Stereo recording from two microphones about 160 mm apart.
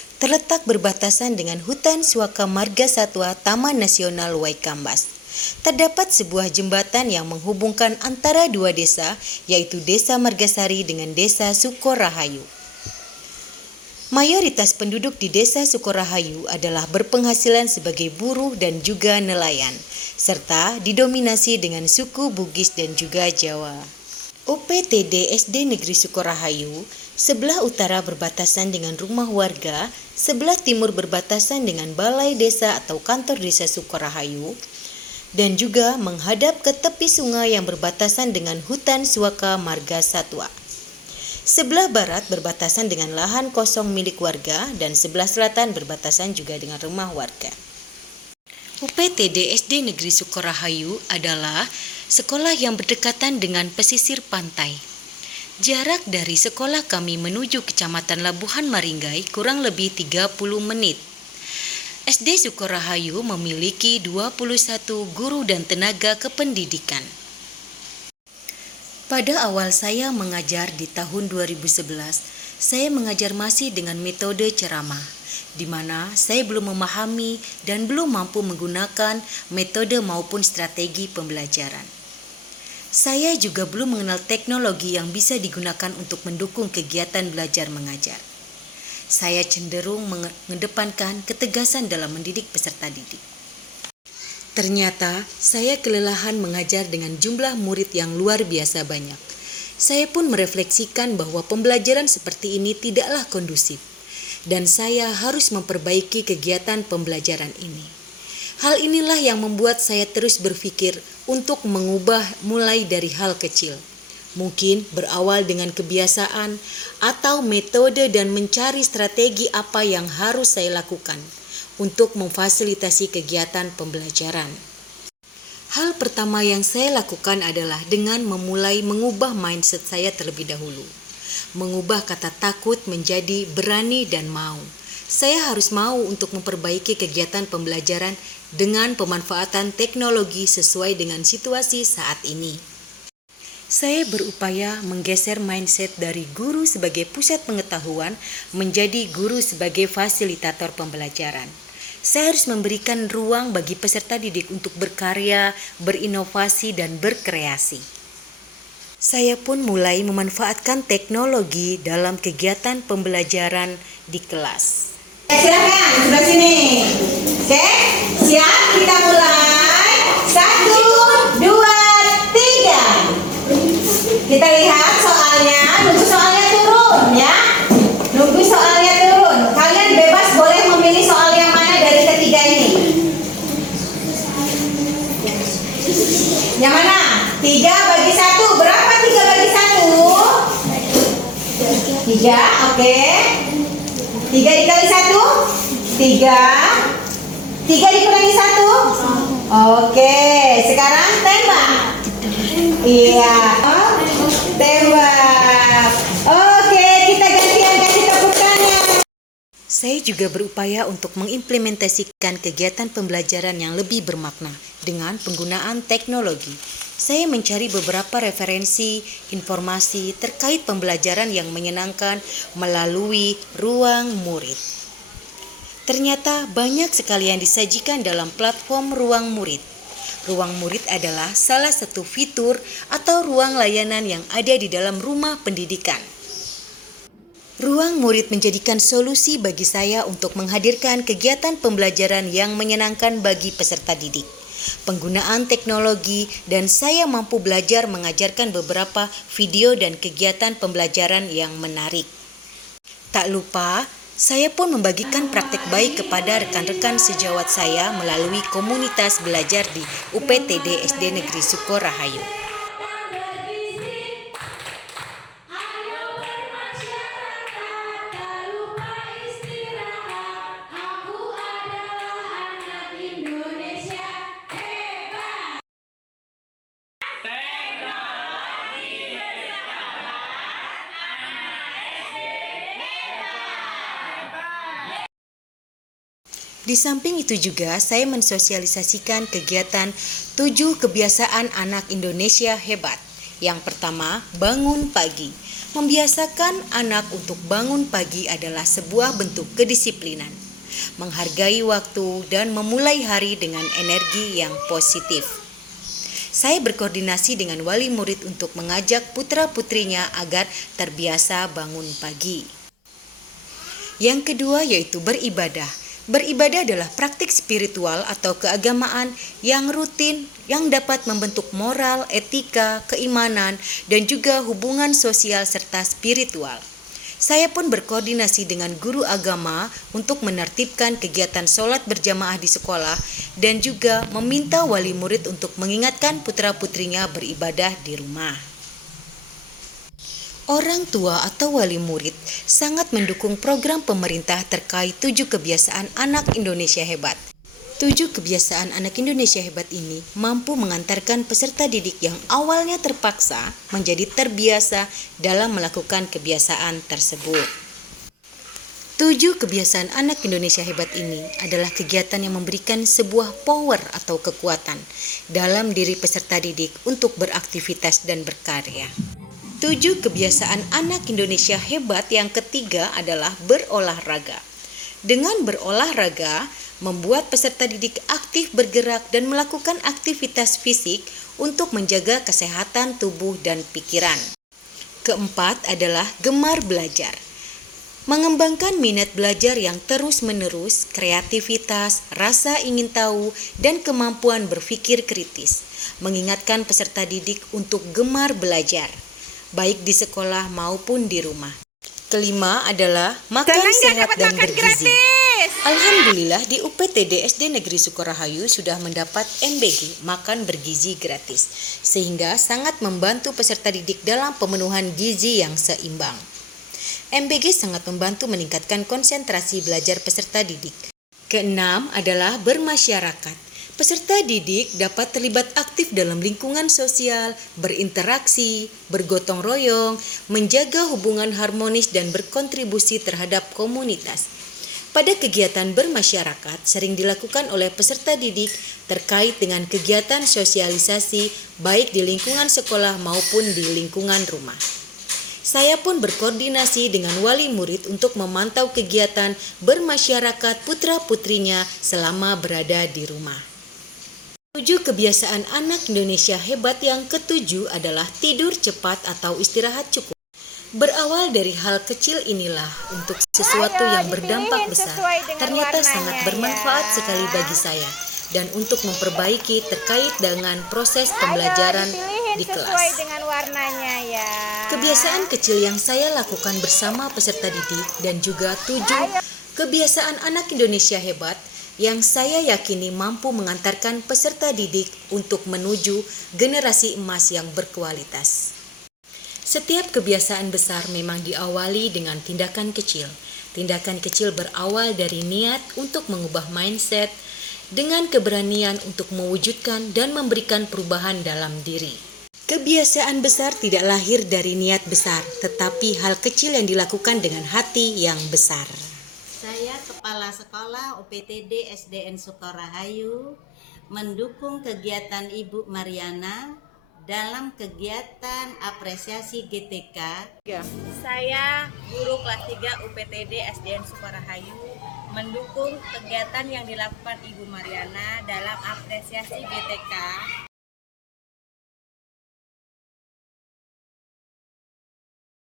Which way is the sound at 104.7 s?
25° left (ahead or behind).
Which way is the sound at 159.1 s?
10° left (ahead or behind).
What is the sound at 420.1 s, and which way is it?
A woman's voice, 15° left (ahead or behind).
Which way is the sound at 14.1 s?
10° left (ahead or behind).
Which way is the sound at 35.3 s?
15° left (ahead or behind).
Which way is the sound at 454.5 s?
15° left (ahead or behind).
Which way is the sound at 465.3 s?
15° left (ahead or behind).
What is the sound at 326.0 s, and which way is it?
A woman's voice, 10° left (ahead or behind).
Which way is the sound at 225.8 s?
10° left (ahead or behind).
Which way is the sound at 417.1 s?
10° left (ahead or behind).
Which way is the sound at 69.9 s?
10° left (ahead or behind).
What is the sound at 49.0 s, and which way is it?
Speech, 5° left (ahead or behind).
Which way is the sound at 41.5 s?
10° left (ahead or behind).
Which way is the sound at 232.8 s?
10° left (ahead or behind).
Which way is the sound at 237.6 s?
15° left (ahead or behind).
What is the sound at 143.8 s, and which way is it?
A woman's voice, 5° left (ahead or behind).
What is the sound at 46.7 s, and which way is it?
Speech, 15° left (ahead or behind).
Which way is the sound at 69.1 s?
10° left (ahead or behind).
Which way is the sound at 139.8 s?
15° left (ahead or behind).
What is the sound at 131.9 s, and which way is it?
Speech, 15° left (ahead or behind).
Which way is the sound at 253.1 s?
10° left (ahead or behind).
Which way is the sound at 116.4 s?
20° left (ahead or behind).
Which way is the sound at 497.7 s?
15° left (ahead or behind).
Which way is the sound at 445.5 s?
20° left (ahead or behind).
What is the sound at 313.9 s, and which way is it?
A woman's voice, 15° left (ahead or behind).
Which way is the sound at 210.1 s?
10° left (ahead or behind).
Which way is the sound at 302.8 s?
10° left (ahead or behind).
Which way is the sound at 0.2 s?
5° left (ahead or behind).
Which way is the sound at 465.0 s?
Centre (ahead or behind).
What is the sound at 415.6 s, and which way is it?
A woman's voice, 40° right (ahead or behind).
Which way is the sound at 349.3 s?
20° left (ahead or behind).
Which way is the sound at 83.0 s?
10° left (ahead or behind).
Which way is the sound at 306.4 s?
10° left (ahead or behind).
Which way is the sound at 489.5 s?
15° left (ahead or behind).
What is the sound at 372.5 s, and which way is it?
Speech, 15° left (ahead or behind).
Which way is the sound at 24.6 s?
10° left (ahead or behind).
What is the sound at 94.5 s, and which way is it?
A woman's voice, 20° left (ahead or behind).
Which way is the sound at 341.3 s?
10° left (ahead or behind).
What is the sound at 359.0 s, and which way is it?
A woman's voice, 15° left (ahead or behind).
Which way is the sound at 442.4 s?
20° left (ahead or behind).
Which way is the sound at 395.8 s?
10° left (ahead or behind).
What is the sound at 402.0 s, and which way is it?
A woman's voice, 20° left (ahead or behind).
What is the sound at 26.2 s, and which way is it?
A woman's voice, 10° left (ahead or behind).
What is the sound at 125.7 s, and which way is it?
Speech, 15° left (ahead or behind).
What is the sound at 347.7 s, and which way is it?
A woman's voice, 20° left (ahead or behind).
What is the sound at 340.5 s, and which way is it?
A woman's voice, 25° left (ahead or behind).